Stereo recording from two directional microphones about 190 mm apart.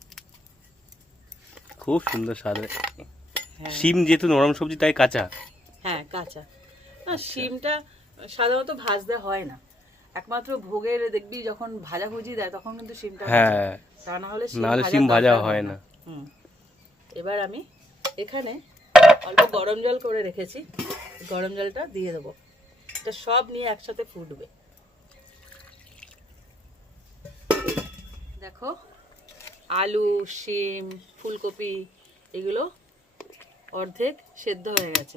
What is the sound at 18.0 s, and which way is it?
Speech, 25° right (ahead or behind).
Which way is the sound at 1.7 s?
10° left (ahead or behind).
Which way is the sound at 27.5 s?
5° right (ahead or behind).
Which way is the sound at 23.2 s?
30° right (ahead or behind).